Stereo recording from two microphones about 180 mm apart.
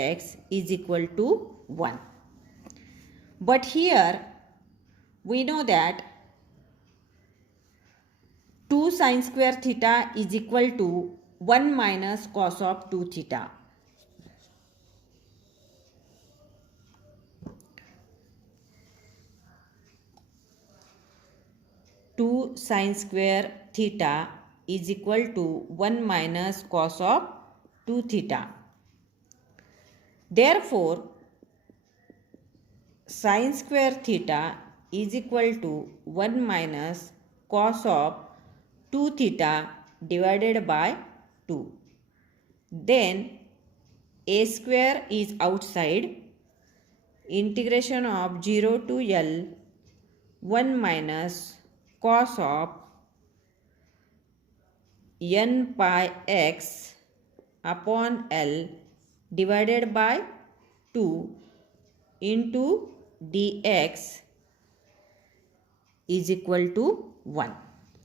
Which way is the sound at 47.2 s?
35° right (ahead or behind).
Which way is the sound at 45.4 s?
35° right (ahead or behind).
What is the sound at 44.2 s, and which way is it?
A woman's voice, 35° right (ahead or behind).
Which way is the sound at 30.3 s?
30° right (ahead or behind).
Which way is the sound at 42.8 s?
35° right (ahead or behind).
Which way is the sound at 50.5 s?
35° right (ahead or behind).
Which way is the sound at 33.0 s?
35° right (ahead or behind).